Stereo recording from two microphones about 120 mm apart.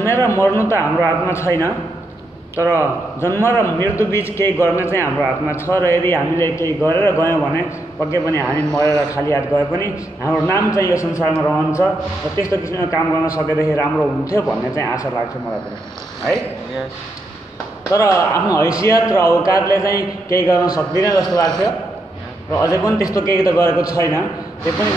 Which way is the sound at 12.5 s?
25° left (ahead or behind).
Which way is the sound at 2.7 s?
20° left (ahead or behind).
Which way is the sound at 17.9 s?
25° left (ahead or behind).